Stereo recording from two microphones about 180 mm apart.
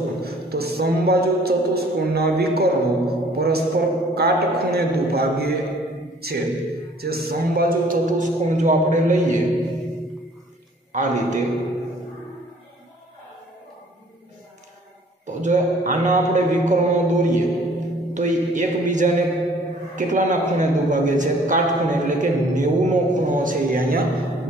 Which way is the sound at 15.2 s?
45° right (ahead or behind).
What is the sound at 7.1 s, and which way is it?
A man's voice, 60° right (ahead or behind).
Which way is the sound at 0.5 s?
60° right (ahead or behind).